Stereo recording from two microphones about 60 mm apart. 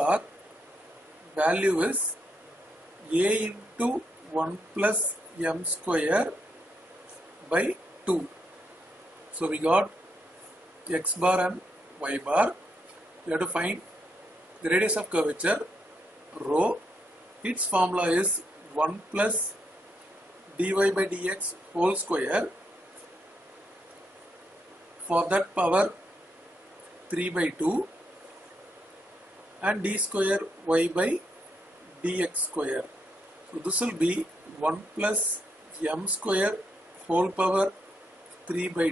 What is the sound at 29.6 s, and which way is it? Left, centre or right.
Speech, right.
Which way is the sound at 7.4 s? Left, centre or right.
Right.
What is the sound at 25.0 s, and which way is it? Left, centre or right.
Speech, right.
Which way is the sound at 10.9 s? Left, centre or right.
Right.